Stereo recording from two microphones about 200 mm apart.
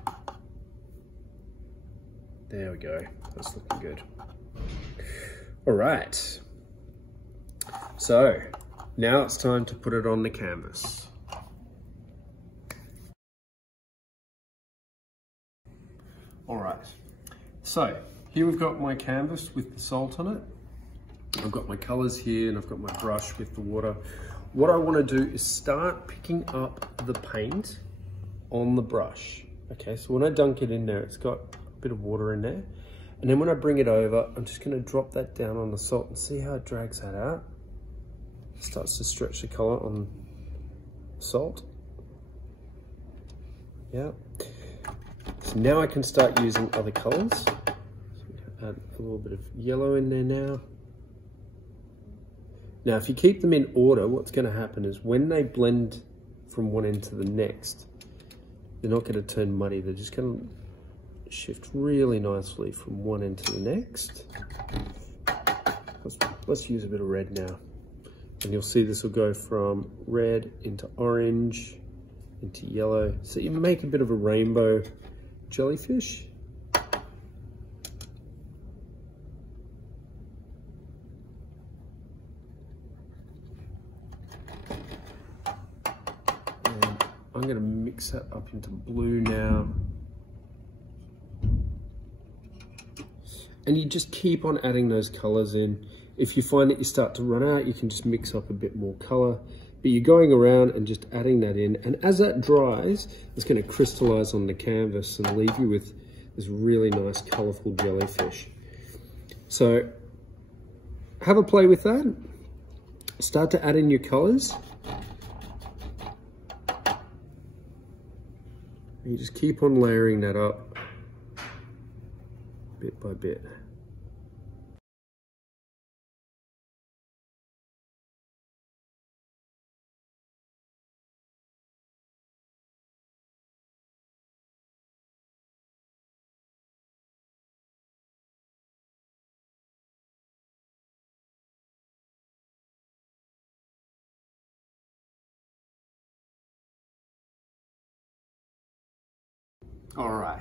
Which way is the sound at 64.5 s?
55° right (ahead or behind).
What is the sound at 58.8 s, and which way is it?
Speech, 15° right (ahead or behind).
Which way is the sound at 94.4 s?
25° right (ahead or behind).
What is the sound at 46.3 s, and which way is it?
Speech, 55° right (ahead or behind).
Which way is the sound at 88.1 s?
30° right (ahead or behind).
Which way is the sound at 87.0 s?
30° right (ahead or behind).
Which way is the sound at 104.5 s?
55° left (ahead or behind).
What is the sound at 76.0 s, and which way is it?
Speech, 20° left (ahead or behind).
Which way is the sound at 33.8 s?
10° right (ahead or behind).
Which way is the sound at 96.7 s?
15° right (ahead or behind).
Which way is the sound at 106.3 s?
30° right (ahead or behind).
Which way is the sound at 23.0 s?
15° right (ahead or behind).